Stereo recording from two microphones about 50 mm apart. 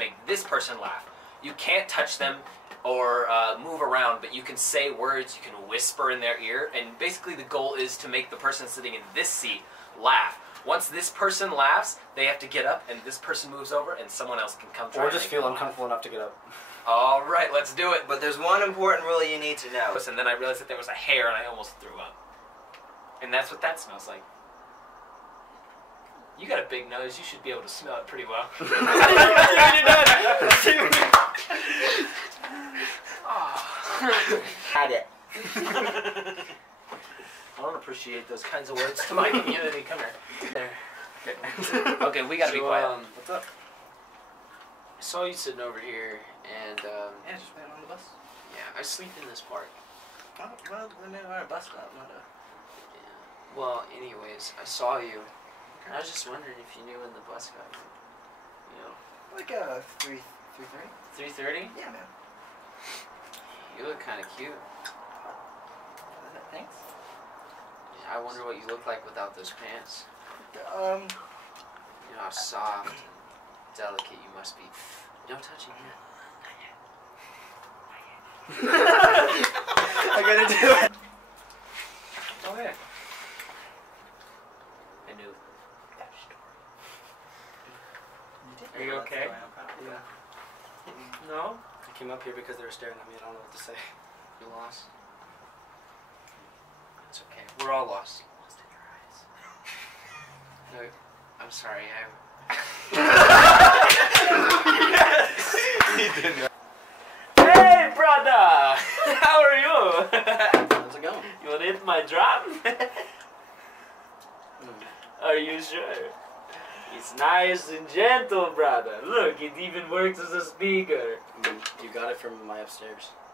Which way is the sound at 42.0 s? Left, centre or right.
Centre.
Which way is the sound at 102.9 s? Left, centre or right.
Centre.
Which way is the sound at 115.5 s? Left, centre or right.
Centre.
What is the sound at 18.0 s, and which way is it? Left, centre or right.
Speech, centre.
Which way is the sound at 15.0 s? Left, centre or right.
Left.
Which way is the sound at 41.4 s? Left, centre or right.
Left.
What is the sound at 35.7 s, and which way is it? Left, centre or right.
Speech, centre.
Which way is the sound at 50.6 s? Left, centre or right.
Centre.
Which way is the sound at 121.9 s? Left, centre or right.
Centre.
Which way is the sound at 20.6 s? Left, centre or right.
Centre.